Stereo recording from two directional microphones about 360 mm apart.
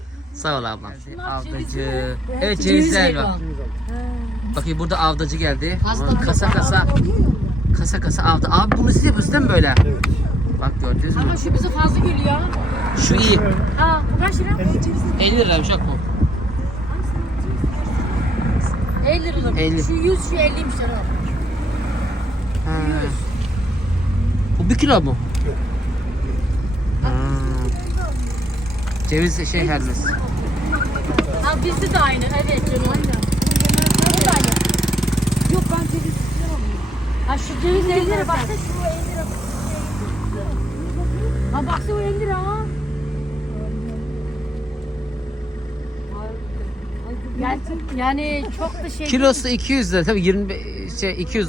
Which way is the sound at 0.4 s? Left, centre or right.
Centre.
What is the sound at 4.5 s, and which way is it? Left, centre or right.
Speech, centre.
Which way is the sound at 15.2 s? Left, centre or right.
Centre.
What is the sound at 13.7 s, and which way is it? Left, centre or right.
Speech, right.